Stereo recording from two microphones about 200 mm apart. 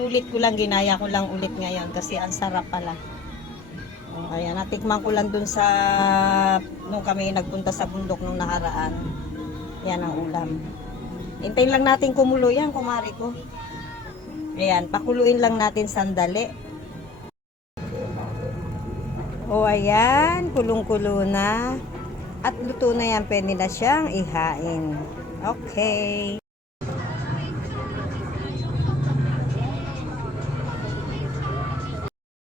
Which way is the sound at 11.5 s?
20° left (ahead or behind).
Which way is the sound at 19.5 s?
10° left (ahead or behind).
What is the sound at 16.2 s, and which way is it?
A woman's voice, 20° left (ahead or behind).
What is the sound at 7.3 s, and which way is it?
A woman's voice, 20° left (ahead or behind).